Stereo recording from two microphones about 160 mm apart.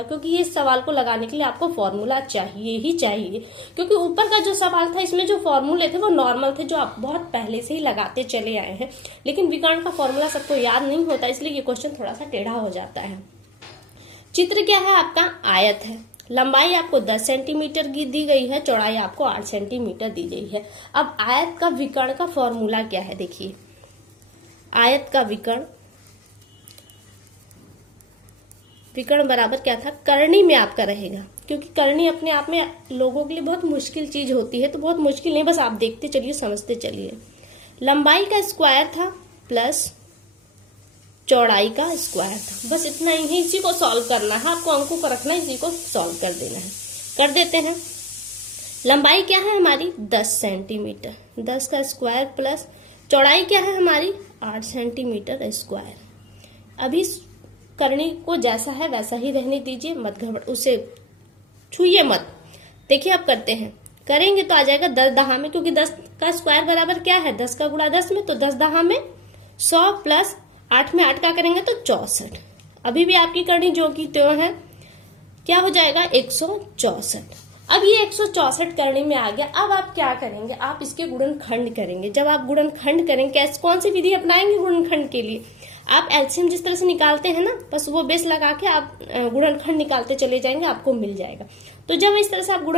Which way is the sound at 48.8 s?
45° right (ahead or behind).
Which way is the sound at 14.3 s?
40° right (ahead or behind).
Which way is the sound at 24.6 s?
50° right (ahead or behind).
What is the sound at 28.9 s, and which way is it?
A woman's voice, 55° right (ahead or behind).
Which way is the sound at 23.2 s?
50° right (ahead or behind).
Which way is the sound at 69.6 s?
45° right (ahead or behind).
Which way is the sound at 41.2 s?
50° right (ahead or behind).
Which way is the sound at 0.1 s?
30° right (ahead or behind).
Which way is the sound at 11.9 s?
50° right (ahead or behind).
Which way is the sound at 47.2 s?
45° right (ahead or behind).